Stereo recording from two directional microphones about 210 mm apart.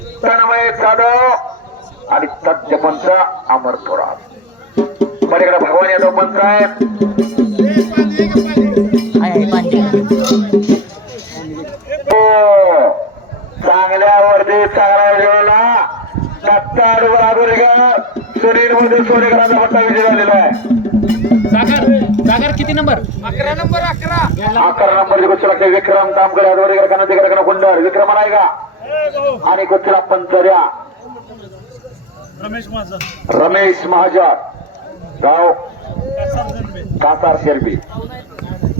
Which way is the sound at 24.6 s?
30° right (ahead or behind).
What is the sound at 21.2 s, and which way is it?
Music, 45° left (ahead or behind).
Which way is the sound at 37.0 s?
30° right (ahead or behind).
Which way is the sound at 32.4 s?
50° left (ahead or behind).